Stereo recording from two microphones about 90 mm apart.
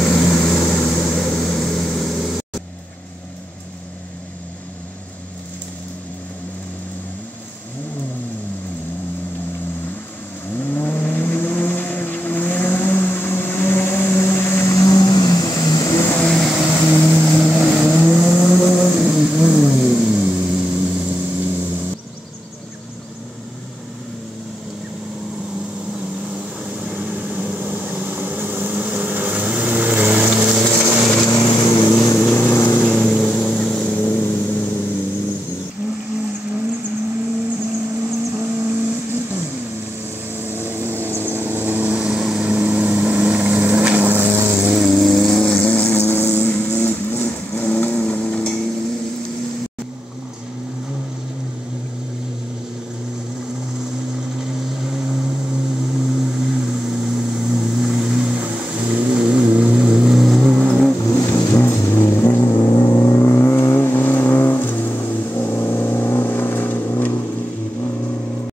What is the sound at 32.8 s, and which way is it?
Vehicle, 5° left (ahead or behind).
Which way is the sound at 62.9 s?
30° left (ahead or behind).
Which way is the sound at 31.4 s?
45° left (ahead or behind).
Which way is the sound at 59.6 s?
Centre (ahead or behind).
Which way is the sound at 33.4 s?
15° left (ahead or behind).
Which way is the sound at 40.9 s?
25° right (ahead or behind).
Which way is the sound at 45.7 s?
15° left (ahead or behind).